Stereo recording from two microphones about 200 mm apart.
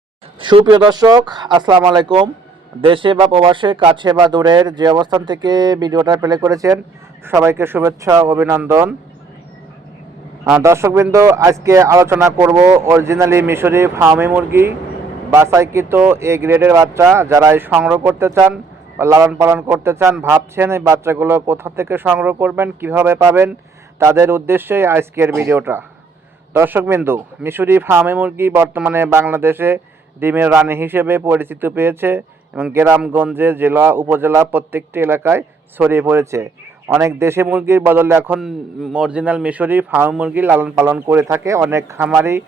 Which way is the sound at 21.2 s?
10° right (ahead or behind).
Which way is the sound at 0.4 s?
25° right (ahead or behind).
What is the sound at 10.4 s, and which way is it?
A man's voice, 10° right (ahead or behind).